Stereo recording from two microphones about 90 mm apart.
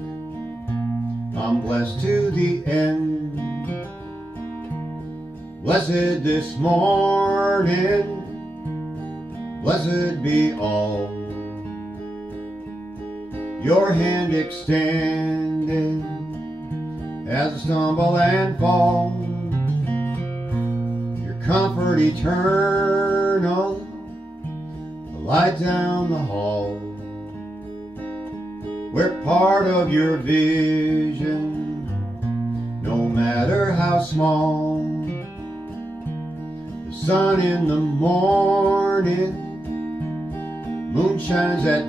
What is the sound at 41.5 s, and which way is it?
Music, 20° left (ahead or behind).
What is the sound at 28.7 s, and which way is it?
Music, 15° left (ahead or behind).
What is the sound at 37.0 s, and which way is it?
Music, 20° left (ahead or behind).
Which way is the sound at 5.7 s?
20° left (ahead or behind).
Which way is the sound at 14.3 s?
20° left (ahead or behind).